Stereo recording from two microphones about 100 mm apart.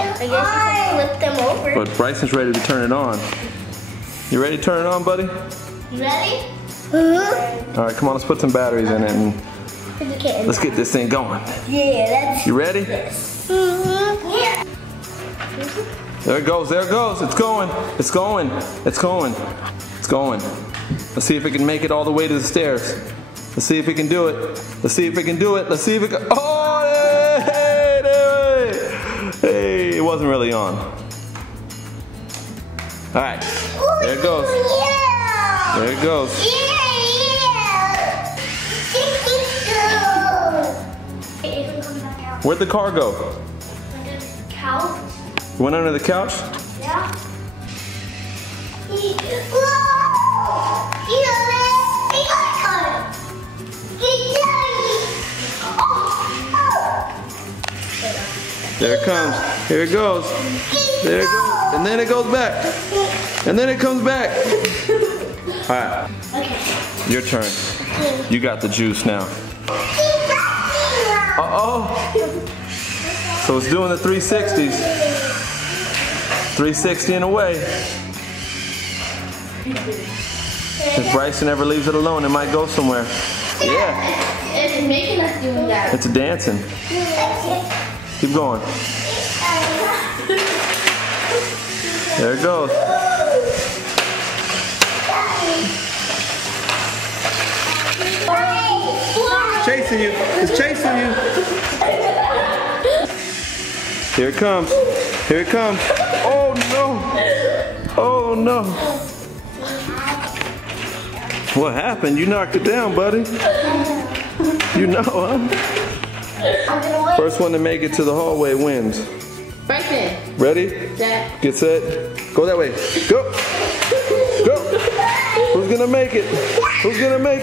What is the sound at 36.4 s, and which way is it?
Music, 5° right (ahead or behind).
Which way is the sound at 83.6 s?
Centre (ahead or behind).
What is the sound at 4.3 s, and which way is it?
Speech, 30° left (ahead or behind).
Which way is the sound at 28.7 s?
Centre (ahead or behind).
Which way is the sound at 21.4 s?
35° left (ahead or behind).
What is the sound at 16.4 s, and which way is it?
Speech, 25° left (ahead or behind).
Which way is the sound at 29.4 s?
25° left (ahead or behind).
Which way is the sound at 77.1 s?
25° left (ahead or behind).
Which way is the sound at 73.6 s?
20° left (ahead or behind).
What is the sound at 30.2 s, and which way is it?
Speech, 20° left (ahead or behind).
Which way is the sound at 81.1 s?
25° left (ahead or behind).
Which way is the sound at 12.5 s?
30° left (ahead or behind).